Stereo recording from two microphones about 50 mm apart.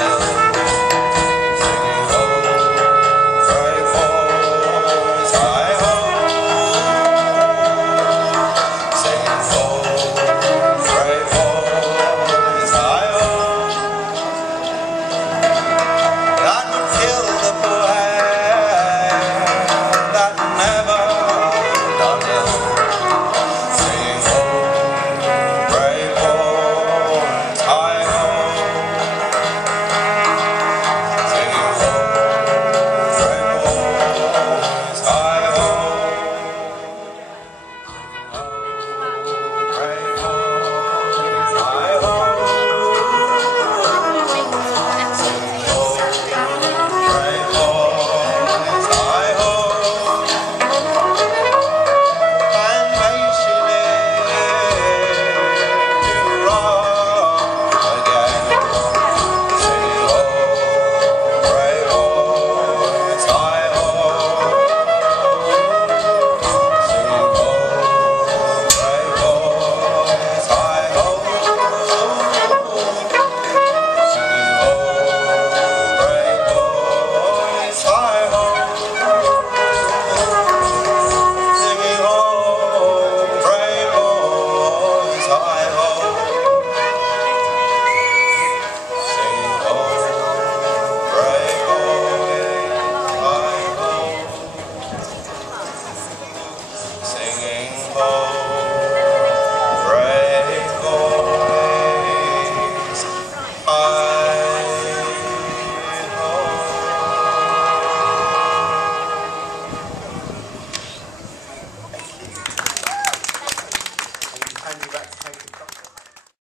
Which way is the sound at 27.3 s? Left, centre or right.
Centre.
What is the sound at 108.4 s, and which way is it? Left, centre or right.
Vehicle, centre.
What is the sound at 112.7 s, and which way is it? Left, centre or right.
Clapping, centre.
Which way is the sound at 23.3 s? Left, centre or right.
Centre.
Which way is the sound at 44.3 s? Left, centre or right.
Centre.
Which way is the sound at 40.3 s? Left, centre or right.
Left.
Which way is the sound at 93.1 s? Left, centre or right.
Centre.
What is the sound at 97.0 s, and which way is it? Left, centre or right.
Music, centre.